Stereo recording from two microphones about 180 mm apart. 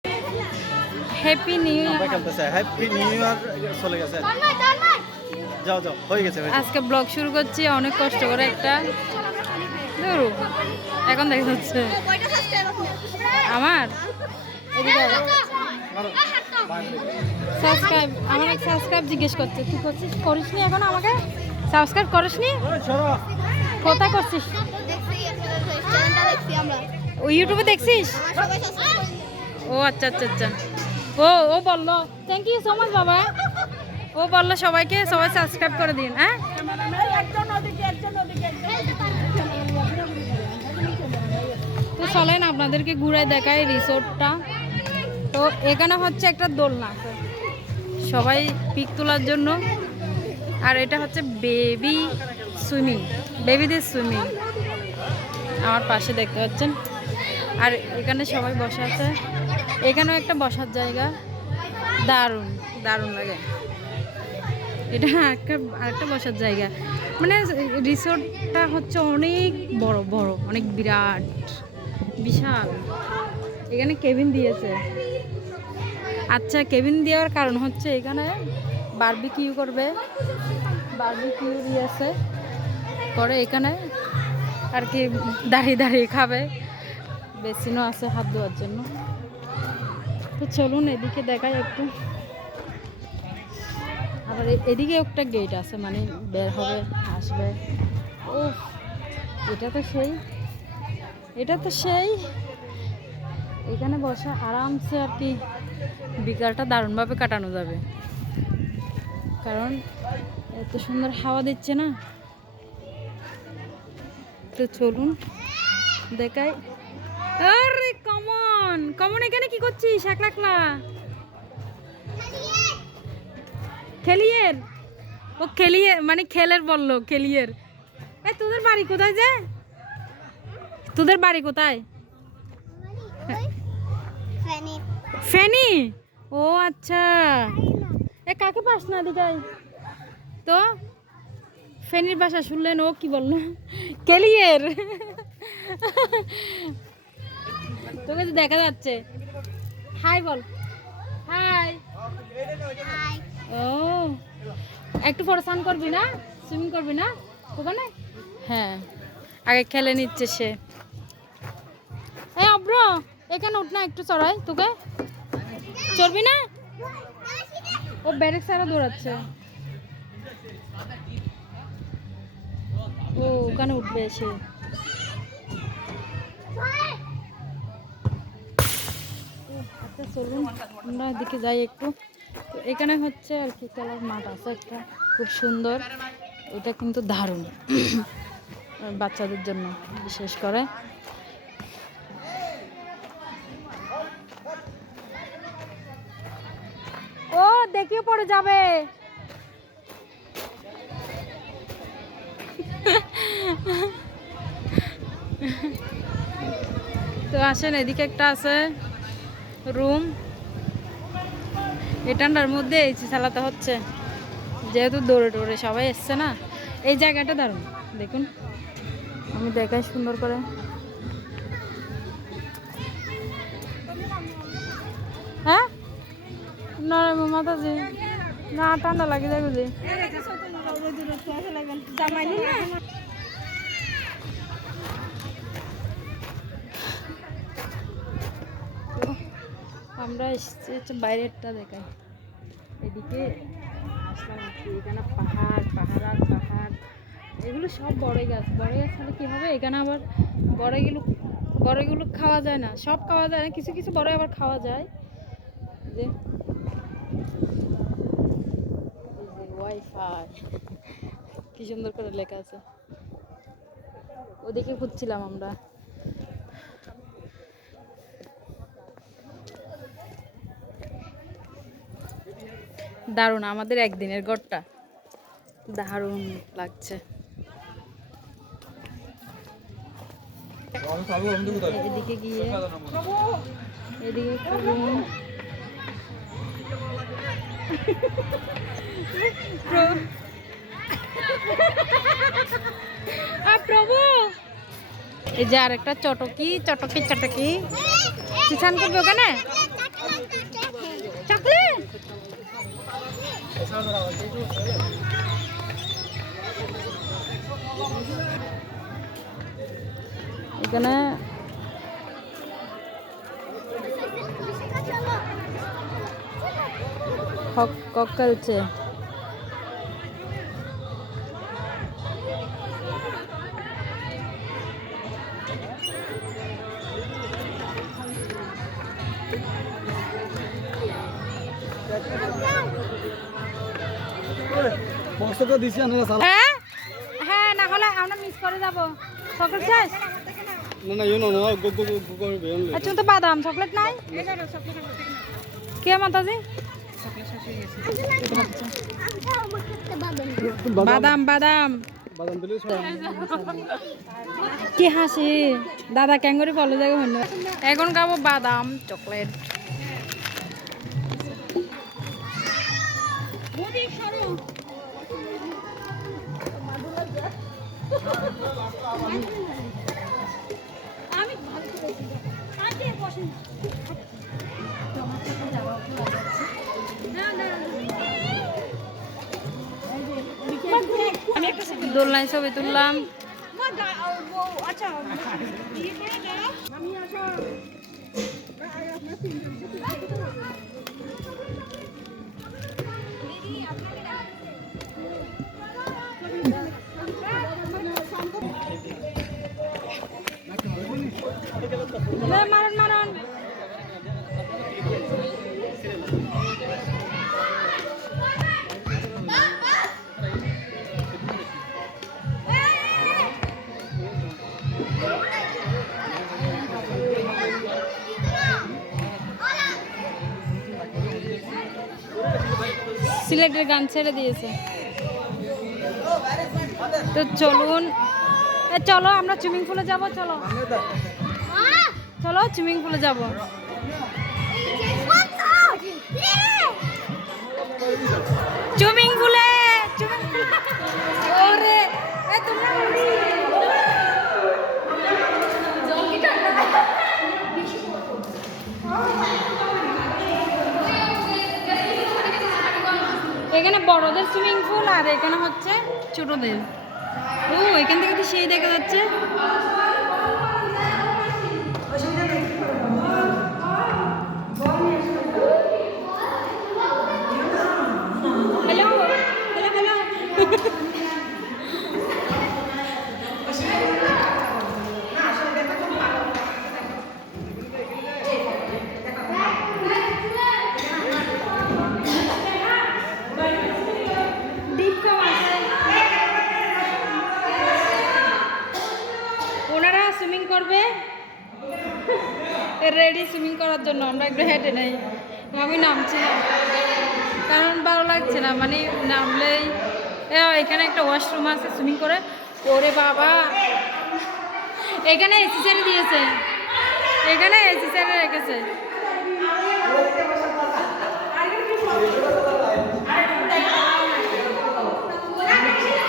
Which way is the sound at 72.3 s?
65° right (ahead or behind).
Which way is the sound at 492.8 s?
40° left (ahead or behind).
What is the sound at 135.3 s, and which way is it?
Speech, 50° right (ahead or behind).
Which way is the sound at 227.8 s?
65° right (ahead or behind).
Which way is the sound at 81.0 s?
20° left (ahead or behind).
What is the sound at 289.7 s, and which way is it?
A child's voice, 55° left (ahead or behind).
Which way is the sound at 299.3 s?
65° right (ahead or behind).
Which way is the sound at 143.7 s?
25° right (ahead or behind).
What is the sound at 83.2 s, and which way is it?
Speech, 20° left (ahead or behind).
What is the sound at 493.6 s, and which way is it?
A woman's voice, 30° left (ahead or behind).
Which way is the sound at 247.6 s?
60° left (ahead or behind).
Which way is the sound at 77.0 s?
25° right (ahead or behind).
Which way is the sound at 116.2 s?
65° right (ahead or behind).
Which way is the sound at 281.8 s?
40° left (ahead or behind).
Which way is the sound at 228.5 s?
15° left (ahead or behind).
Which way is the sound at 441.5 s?
20° left (ahead or behind).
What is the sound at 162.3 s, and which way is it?
Speech, 25° left (ahead or behind).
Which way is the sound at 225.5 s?
20° left (ahead or behind).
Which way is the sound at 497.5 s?
15° left (ahead or behind).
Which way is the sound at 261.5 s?
30° left (ahead or behind).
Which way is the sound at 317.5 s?
25° left (ahead or behind).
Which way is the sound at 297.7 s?
35° right (ahead or behind).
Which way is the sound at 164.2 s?
25° left (ahead or behind).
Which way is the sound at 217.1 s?
50° left (ahead or behind).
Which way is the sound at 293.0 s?
55° left (ahead or behind).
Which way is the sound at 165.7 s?
40° left (ahead or behind).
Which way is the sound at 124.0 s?
75° right (ahead or behind).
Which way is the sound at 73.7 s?
60° right (ahead or behind).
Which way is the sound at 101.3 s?
35° left (ahead or behind).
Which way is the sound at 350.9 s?
65° right (ahead or behind).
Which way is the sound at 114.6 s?
60° right (ahead or behind).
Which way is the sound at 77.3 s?
5° right (ahead or behind).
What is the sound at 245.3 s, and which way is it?
Speech, 50° left (ahead or behind).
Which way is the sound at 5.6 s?
25° right (ahead or behind).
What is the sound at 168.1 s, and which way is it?
A woman's voice, 50° left (ahead or behind).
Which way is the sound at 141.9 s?
40° right (ahead or behind).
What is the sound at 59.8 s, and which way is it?
Speech, 15° left (ahead or behind).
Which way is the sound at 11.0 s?
5° left (ahead or behind).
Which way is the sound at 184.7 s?
10° left (ahead or behind).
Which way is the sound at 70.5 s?
60° right (ahead or behind).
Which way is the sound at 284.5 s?
50° left (ahead or behind).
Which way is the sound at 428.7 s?
10° left (ahead or behind).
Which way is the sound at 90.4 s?
40° left (ahead or behind).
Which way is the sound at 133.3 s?
45° right (ahead or behind).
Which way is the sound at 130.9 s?
45° right (ahead or behind).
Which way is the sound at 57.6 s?
5° left (ahead or behind).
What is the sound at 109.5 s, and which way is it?
Speech, 25° right (ahead or behind).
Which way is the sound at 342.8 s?
Centre (ahead or behind).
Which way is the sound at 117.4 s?
65° right (ahead or behind).